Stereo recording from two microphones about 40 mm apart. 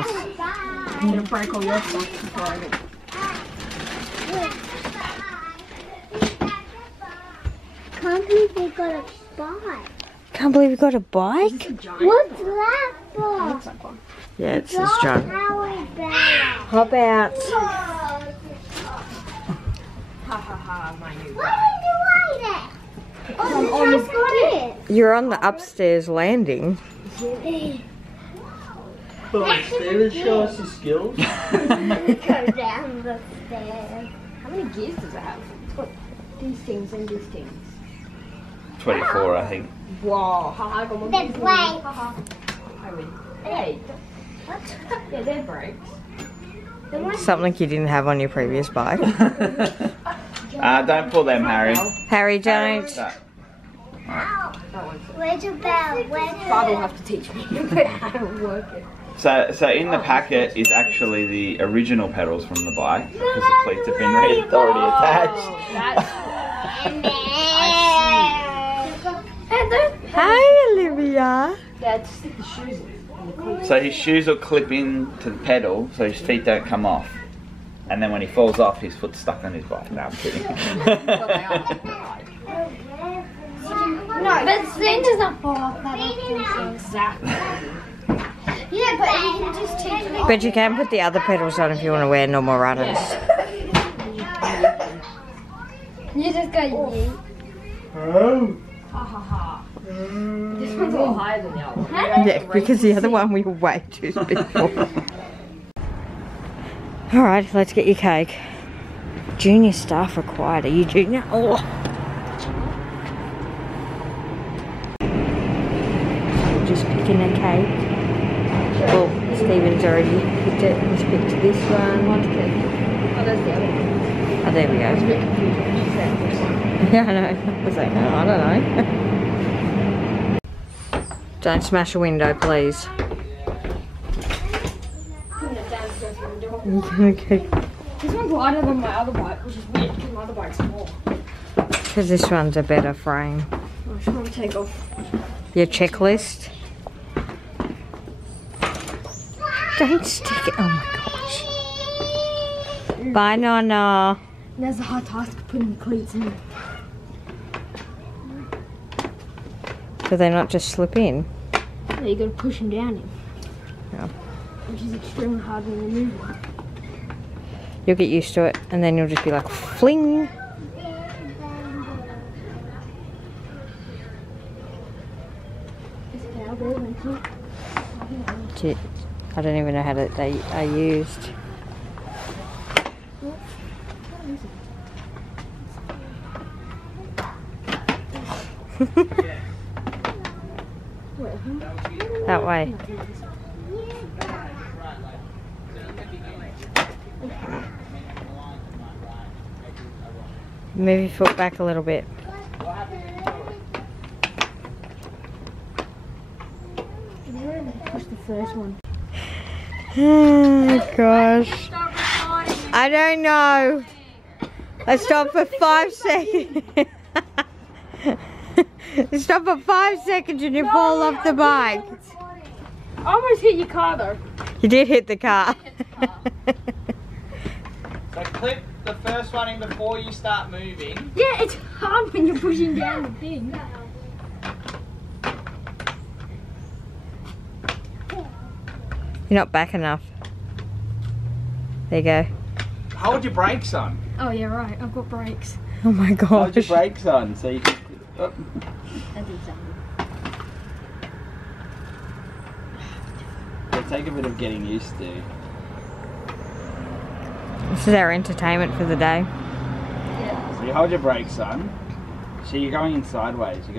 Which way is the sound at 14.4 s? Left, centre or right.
Centre.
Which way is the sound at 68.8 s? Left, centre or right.
Centre.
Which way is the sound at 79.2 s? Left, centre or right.
Right.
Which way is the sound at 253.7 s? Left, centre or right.
Centre.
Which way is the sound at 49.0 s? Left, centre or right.
Right.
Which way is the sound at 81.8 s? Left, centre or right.
Left.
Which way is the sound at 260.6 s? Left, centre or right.
Centre.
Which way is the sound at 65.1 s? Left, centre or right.
Right.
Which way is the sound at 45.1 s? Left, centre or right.
Centre.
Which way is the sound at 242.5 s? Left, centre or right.
Centre.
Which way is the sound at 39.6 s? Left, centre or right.
Centre.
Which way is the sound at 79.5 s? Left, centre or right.
Centre.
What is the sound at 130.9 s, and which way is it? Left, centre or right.
Door, centre.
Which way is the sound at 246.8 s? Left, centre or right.
Centre.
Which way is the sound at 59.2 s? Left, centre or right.
Right.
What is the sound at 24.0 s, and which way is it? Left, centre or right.
A woman's voice, centre.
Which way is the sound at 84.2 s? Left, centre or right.
Centre.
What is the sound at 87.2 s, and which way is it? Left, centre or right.
Speech, right.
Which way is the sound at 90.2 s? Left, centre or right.
Centre.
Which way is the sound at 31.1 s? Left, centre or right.
Centre.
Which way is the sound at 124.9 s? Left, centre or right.
Centre.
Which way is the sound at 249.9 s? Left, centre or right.
Centre.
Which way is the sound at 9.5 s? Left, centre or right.
Centre.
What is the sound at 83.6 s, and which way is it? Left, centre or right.
Children playing, centre.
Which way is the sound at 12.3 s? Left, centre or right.
Centre.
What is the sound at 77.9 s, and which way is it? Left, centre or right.
A man's voice, centre.